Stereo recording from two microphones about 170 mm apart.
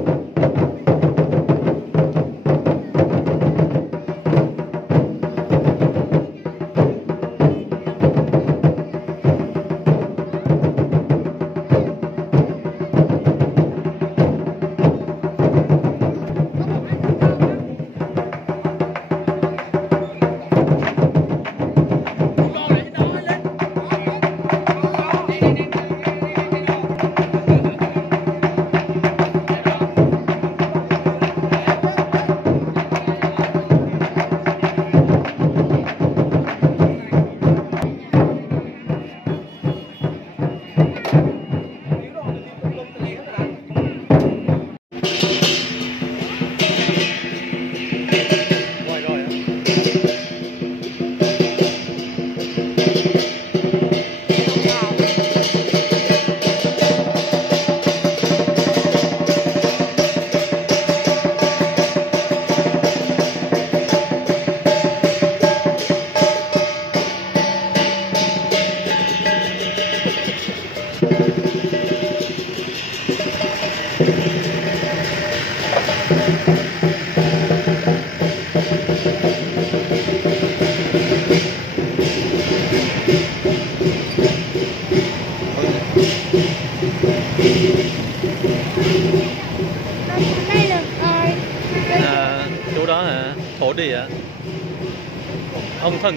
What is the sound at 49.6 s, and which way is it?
Music, 45° left (ahead or behind).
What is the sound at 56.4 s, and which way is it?
Music, 30° left (ahead or behind).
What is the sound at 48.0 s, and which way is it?
Music, 50° left (ahead or behind).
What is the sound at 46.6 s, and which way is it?
Music, 40° left (ahead or behind).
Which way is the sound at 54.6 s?
60° left (ahead or behind).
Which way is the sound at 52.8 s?
45° left (ahead or behind).